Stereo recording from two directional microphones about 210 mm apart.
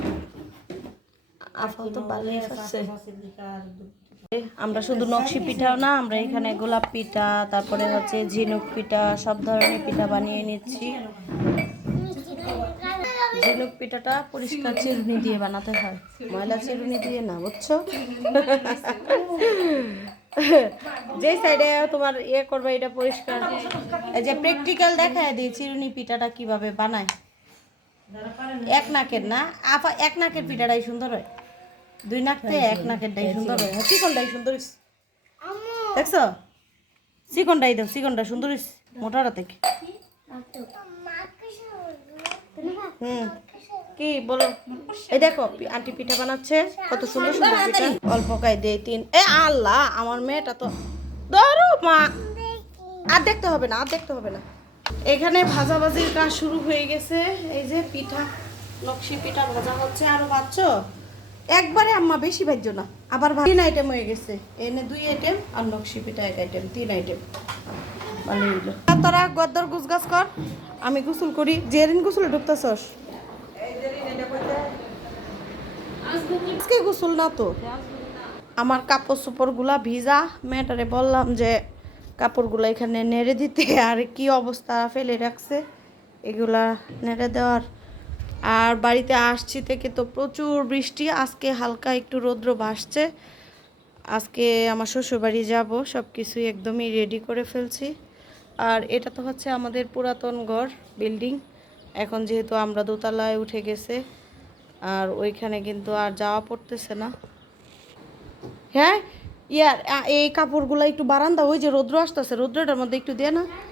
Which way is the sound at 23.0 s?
5° left (ahead or behind).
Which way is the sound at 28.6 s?
15° left (ahead or behind).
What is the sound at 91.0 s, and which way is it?
Speech, centre (ahead or behind).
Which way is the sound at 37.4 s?
5° left (ahead or behind).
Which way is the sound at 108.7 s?
5° right (ahead or behind).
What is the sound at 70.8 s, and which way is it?
A woman's voice, 10° right (ahead or behind).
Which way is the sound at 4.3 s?
10° left (ahead or behind).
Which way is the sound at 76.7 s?
20° right (ahead or behind).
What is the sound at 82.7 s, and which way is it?
A woman's voice, centre (ahead or behind).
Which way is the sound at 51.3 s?
Centre (ahead or behind).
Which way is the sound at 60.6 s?
25° left (ahead or behind).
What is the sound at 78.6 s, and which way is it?
A woman's voice, 5° right (ahead or behind).